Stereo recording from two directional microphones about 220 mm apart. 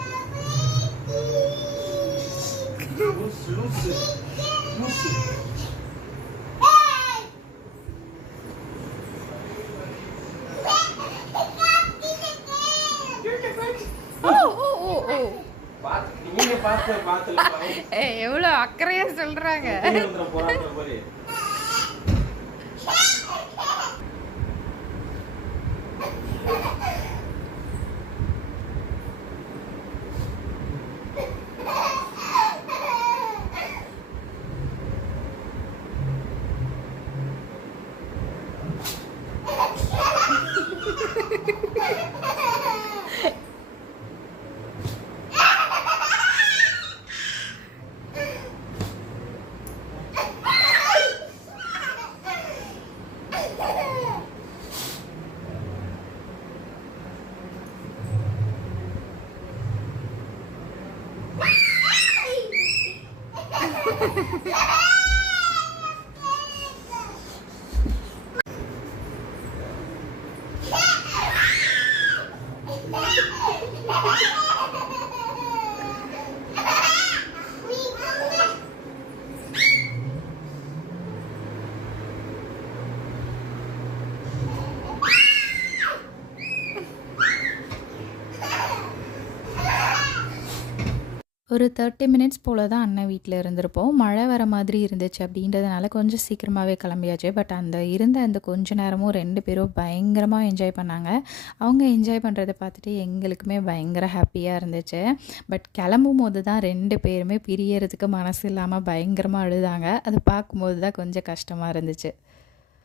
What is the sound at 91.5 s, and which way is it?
Speech, 45° left (ahead or behind).